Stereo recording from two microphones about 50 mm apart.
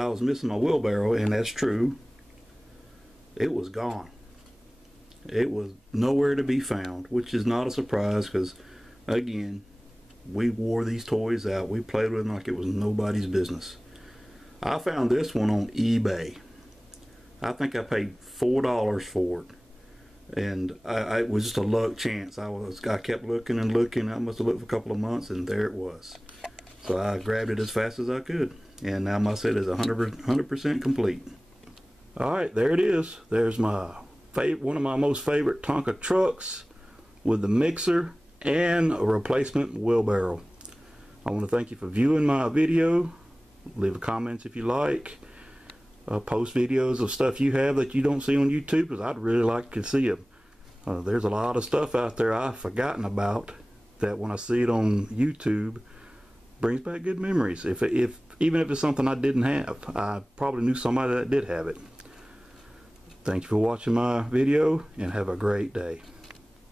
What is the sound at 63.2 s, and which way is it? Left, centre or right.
Speech, centre.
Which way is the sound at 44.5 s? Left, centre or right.
Right.